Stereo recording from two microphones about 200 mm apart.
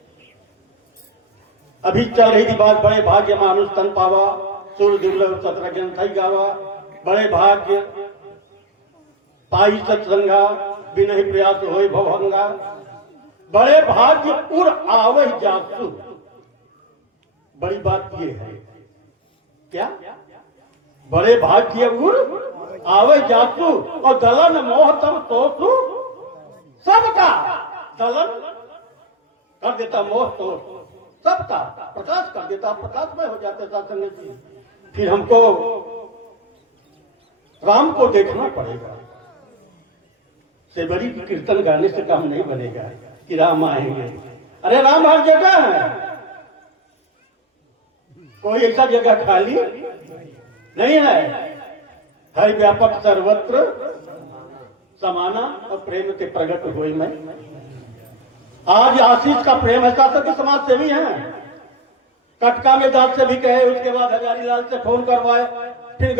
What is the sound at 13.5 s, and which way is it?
A man's voice, 30° right (ahead or behind).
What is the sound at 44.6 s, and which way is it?
A man's voice, 30° right (ahead or behind).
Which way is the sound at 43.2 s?
30° right (ahead or behind).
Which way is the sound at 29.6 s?
30° right (ahead or behind).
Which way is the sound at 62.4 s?
30° right (ahead or behind).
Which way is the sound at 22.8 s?
30° right (ahead or behind).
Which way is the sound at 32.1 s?
30° right (ahead or behind).